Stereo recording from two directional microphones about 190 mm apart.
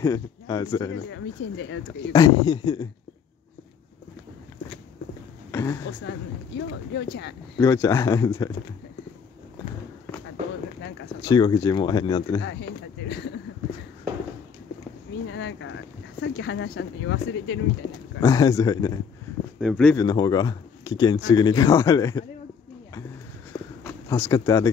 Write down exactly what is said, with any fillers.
あ、そうやな。見てんだよとか言うから。おさん、よ、りょうちゃん。りょうちゃん。あと、なんかその。中国人も変になってる。あ、変になってる。みんななんか、さっき話したのに忘れてるみたいになるから。あ、そうやね。でも、ブレイブの方が危険すぐに変わる。あれは危険や。助かってあれ。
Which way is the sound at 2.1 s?
20° left (ahead or behind).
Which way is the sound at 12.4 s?
70° left (ahead or behind).